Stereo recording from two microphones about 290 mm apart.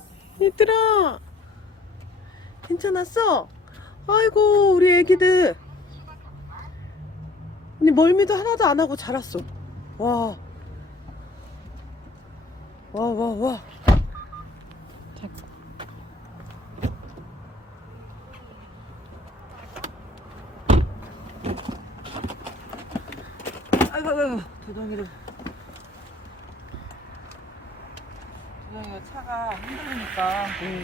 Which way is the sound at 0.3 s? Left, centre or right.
Centre.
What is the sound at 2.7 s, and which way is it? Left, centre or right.
Speech, centre.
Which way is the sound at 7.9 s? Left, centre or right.
Centre.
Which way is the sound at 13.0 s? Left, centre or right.
Centre.